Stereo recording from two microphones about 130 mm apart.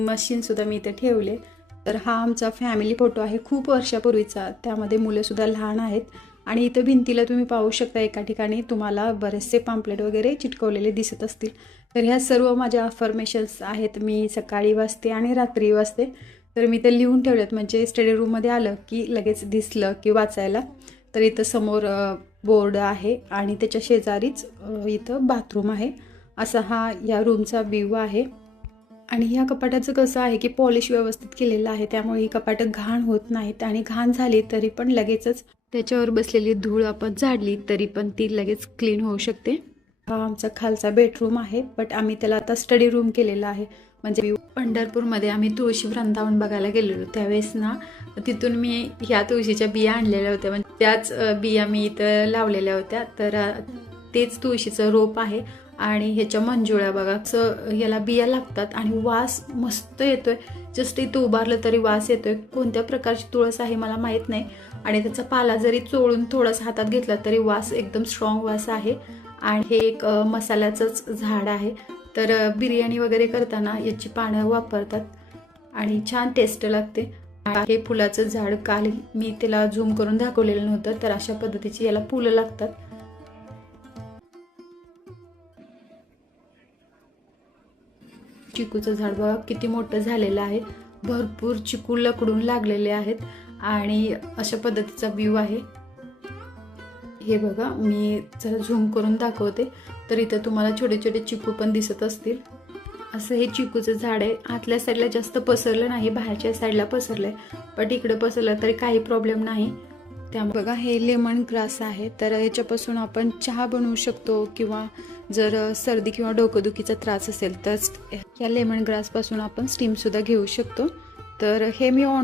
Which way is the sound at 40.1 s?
15° left (ahead or behind).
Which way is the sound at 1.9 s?
10° left (ahead or behind).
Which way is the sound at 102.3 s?
10° left (ahead or behind).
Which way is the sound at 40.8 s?
20° left (ahead or behind).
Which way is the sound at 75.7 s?
15° left (ahead or behind).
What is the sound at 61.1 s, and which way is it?
A woman's voice, 10° left (ahead or behind).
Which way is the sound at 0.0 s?
20° left (ahead or behind).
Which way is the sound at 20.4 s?
10° left (ahead or behind).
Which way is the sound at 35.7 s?
Centre (ahead or behind).